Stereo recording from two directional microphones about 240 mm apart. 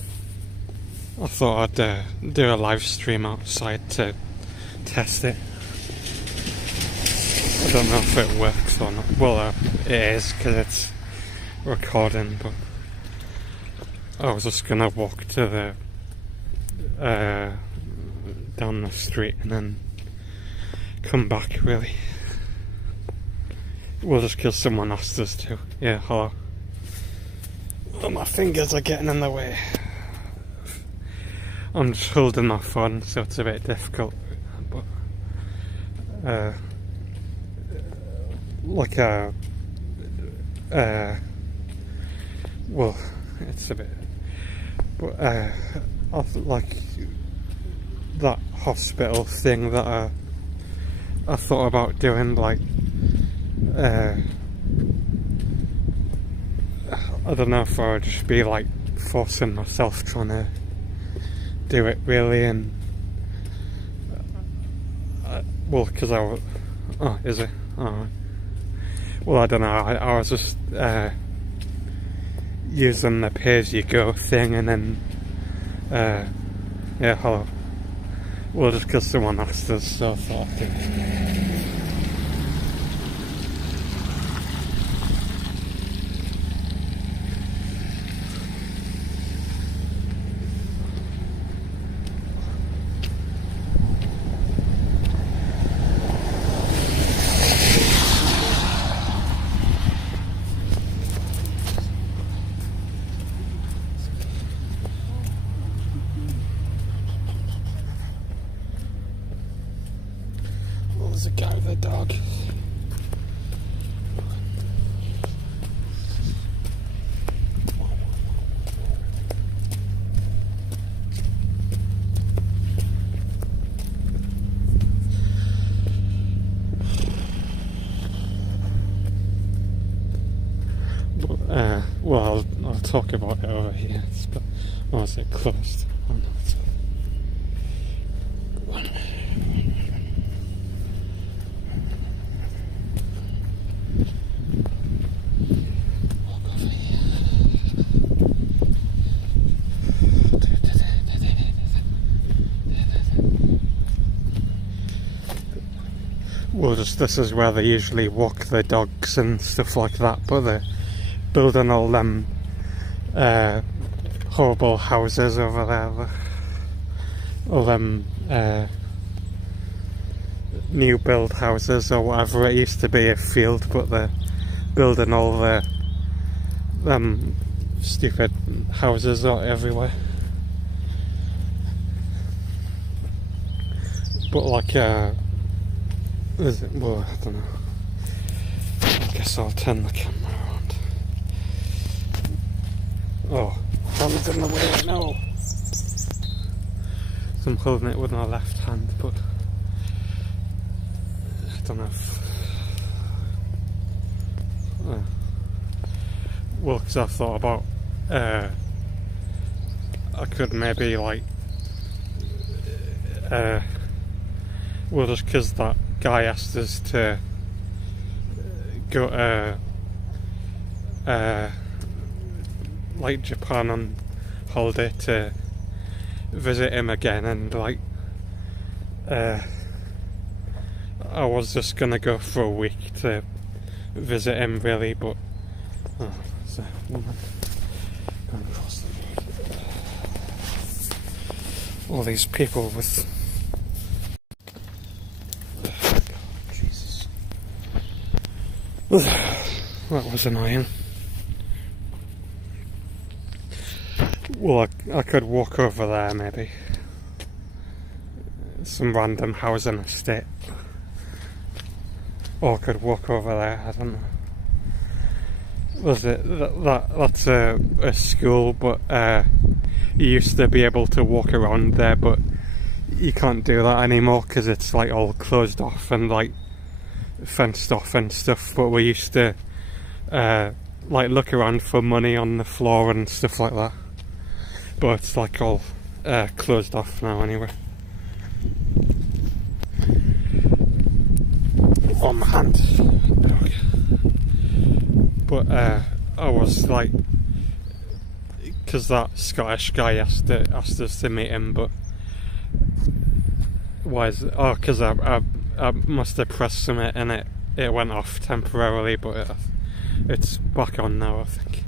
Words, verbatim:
I thought I'd uh, do a live stream outside to test it. I don't know if it works or not. Well, uh, it is because it's recording, but I was just gonna walk to the uh, down the street and then come back, really. Well, just because someone asked us to. Yeah, hello. Oh, my fingers are getting in the way. I'm just holding my phone, so it's a bit difficult. But, uh, like a, uh, well, it's a bit, but, uh, like that hospital thing that I, I thought about doing, like, uh, I don't know if I would just be like forcing myself trying to do it really, and uh, well, because I was, oh, is it? Oh, well, I don't know. I, I was just uh, using the pay-as-you-go thing, and then uh, yeah, hello. Well, just because someone asked us, so I thought I'd do it. There's a guy with a dog. But, uh, well, I'll, I'll talk about it over here. But, oh, is it closed? Oh, no, it's Well, just this is where they usually walk their dogs and stuff like that, but they're building all them uh, horrible houses over there. All them uh, new build houses or whatever. It used to be a field, but they're building all the them stupid houses out everywhere. But like, uh, is it, well, I don't know. I guess I'll turn the camera around. Oh, hands in the way, no! So I'm holding it with my left hand, but I don't know if... Uh, well, because I thought about, uh, I could maybe like, uh, well, just because that guy asked us to go to, uh, like Japan on holiday to visit him again, and like, uh, I was just gonna go for a week to visit him really, but oh, there's a woman going across the road. All these people with oh, God, Jesus. That was annoying. Well, I, I could walk over there maybe. Some random housing estate. Or I could walk over there, I don't know. Was it that, that that's a, a school, but uh, you used to be able to walk around there, but you can't do that anymore because it's like all closed off and like fenced off and stuff. But we used to uh, like look around for money on the floor and stuff like that. But it's like all uh, closed off now anyway. On my hand. Okay. But uh, I was like, because that Scottish guy asked, to, asked us to meet him, but why is it? Oh, because I, I, I must have pressed something and it, it went off temporarily, but it, it's back on now, I think.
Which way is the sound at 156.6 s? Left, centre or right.
Centre.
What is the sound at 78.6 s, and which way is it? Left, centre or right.
Speech, centre.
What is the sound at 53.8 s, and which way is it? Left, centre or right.
Speech, centre.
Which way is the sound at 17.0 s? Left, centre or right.
Centre.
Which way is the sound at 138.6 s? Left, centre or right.
Right.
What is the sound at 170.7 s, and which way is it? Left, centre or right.
Speech, centre.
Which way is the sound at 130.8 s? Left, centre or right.
Centre.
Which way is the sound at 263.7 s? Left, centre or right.
Centre.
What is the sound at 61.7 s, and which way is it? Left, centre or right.
Speech, centre.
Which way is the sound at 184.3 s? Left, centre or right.
Centre.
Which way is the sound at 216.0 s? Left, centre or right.
Centre.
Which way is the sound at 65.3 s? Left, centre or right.
Centre.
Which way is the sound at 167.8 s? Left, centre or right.
Right.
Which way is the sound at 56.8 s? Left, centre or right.
Centre.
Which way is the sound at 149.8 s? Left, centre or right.
Centre.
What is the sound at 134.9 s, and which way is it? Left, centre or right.
Speech, centre.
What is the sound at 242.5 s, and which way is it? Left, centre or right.
Speech, centre.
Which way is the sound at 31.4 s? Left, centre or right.
Centre.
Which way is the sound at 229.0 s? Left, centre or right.
Centre.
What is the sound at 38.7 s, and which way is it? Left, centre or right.
Speech, centre.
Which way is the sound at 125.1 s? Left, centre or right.
Centre.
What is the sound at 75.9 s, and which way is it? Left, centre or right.
Speech, centre.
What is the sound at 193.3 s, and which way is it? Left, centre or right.
Speech, centre.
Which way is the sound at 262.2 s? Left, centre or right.
Centre.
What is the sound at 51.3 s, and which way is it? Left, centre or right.
Speech, centre.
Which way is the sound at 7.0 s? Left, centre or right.
Right.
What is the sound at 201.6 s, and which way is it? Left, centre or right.
Speech, centre.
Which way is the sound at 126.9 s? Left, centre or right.
Right.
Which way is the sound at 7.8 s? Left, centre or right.
Centre.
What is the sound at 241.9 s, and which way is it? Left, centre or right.
Speech, centre.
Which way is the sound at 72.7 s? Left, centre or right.
Centre.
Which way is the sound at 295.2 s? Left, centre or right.
Centre.